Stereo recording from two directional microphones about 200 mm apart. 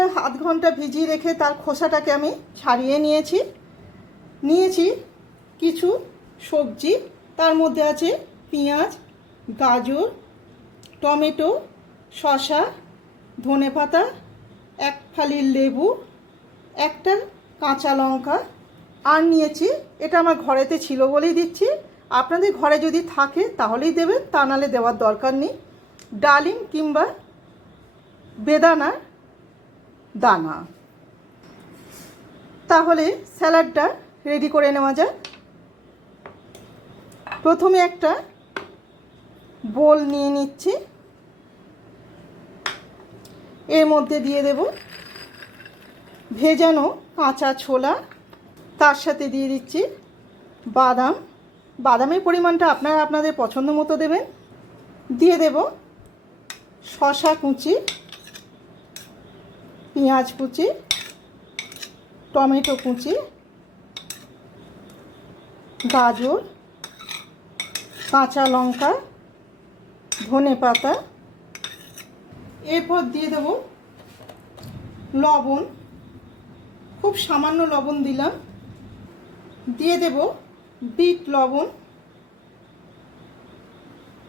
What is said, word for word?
আধ ঘন্টা ভিজিয়ে রেখে তার খোসাটাকে আমি ছাড়িয়ে নিয়েছি। নিয়েছি কিছু সবজি, তার মধ্যে আছে পেঁয়াজ, গাজর, টমেটো, শসা, ধনেপাতা, এক ফালি লেবু, একটা কাঁচা লঙ্কা আর নিয়েছি, এটা আমার ঘরেতে ছিল বলেই দিচ্ছি, আপনাদের ঘরে যদি থাকে তাহলেই দেবেন, তা নাহলে দেওয়ার দরকার নেই, ডালিম কিংবা বেদানার দানা। তাহলে স্যালাডটা রেডি করে নেওয়া যায়। প্রথমে একটা বোল নিয়ে নিচ্ছি, এর মধ্যে দিয়ে দেব ভেজানো কাঁচা ছোলা, তার সাথে দিয়ে দিচ্ছি বাদাম, বাদামের পরিমাণটা আপনারা আপনাদের পছন্দ মতো দেবেন, দিয়ে দেব শসা কুচি, পেঁয়াজ কুচি, টমেটো কুচি, গাজর, কাঁচা লঙ্কা, ধনেপাতা, এরপর দিয়ে দেব লবণ, খুব সামান্য লবণ দিলাম, দিয়ে দেব বিট লবণ,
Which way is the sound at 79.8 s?
40° left (ahead or behind).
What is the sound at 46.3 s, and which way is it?
A woman's voice, 15° left (ahead or behind).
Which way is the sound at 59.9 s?
15° left (ahead or behind).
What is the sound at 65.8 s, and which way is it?
Dishes, 15° left (ahead or behind).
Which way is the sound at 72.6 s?
30° left (ahead or behind).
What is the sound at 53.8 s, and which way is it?
A woman's voice, 5° left (ahead or behind).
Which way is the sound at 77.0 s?
40° left (ahead or behind).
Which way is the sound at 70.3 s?
10° left (ahead or behind).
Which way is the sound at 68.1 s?
10° left (ahead or behind).